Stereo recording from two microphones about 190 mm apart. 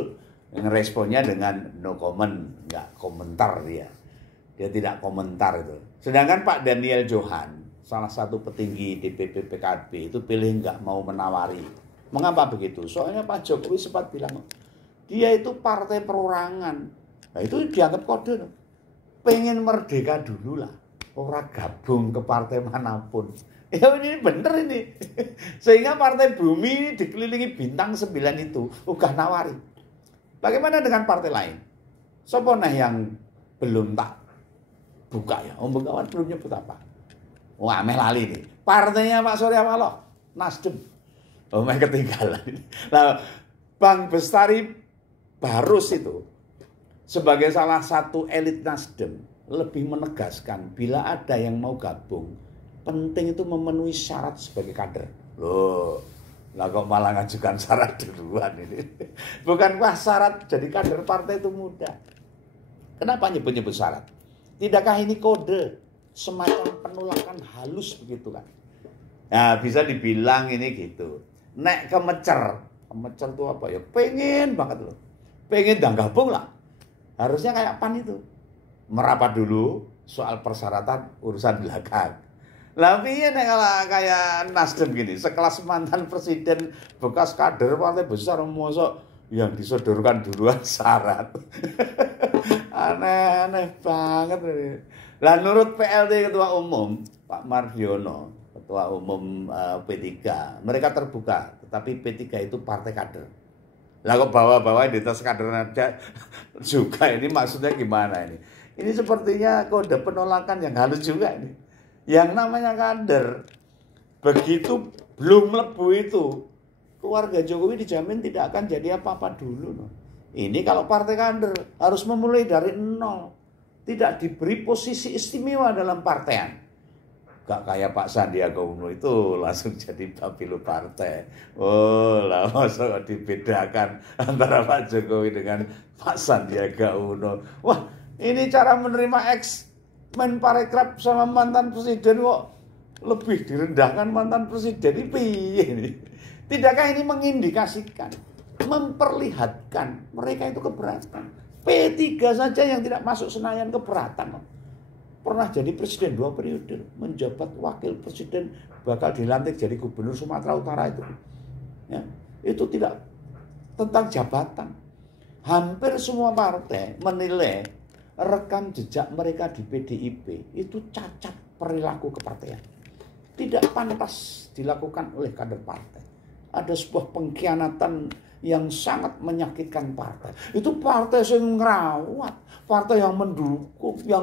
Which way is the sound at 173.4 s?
20° left (ahead or behind).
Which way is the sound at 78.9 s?
20° left (ahead or behind).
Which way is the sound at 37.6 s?
20° left (ahead or behind).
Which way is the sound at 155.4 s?
20° left (ahead or behind).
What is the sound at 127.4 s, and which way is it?
Speech, 20° left (ahead or behind).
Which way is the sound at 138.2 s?
20° left (ahead or behind).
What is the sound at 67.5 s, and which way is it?
Speech, 15° left (ahead or behind).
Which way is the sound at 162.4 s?
20° left (ahead or behind).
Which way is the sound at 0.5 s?
20° left (ahead or behind).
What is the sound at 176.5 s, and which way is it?
Speech, 20° left (ahead or behind).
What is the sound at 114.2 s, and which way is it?
Speech, 20° left (ahead or behind).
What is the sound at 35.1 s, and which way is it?
A man's voice, 20° left (ahead or behind).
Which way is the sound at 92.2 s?
20° left (ahead or behind).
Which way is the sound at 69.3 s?
20° left (ahead or behind).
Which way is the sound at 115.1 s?
20° left (ahead or behind).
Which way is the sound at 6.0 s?
20° left (ahead or behind).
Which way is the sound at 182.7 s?
25° left (ahead or behind).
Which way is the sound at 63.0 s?
20° left (ahead or behind).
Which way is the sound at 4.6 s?
20° left (ahead or behind).